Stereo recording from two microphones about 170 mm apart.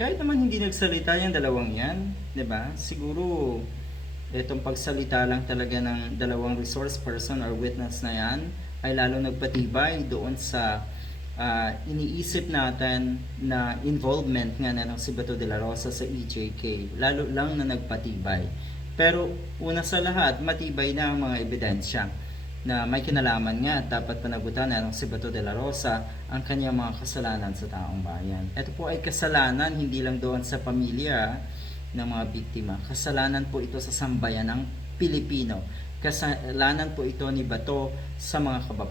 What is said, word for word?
Kahit naman hindi nagsalita yung dalawang yan, di ba? Siguro, itong pagsalita lang talaga ng dalawang resource person or witness na yan, ay lalo nagpatibay doon sa uh, iniisip natin na involvement nga na ng si Bato de la Rosa sa E J K. Lalo lang na nagpatibay. Pero una sa lahat, matibay na ang mga ebidensya na may kinalaman nga dapat panagutan na ng si Bato de la Rosa ang kanyang mga kasalanan sa taong bayan. Ito po ay kasalanan hindi lang doon sa pamilya ng mga biktima. Kasalanan po ito sa sambayanang Pilipino. Kasalanan po ito ni Bato sa mga kababayan.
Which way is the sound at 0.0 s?
20° left (ahead or behind).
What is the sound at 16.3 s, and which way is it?
Speech, 20° left (ahead or behind).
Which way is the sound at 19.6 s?
20° left (ahead or behind).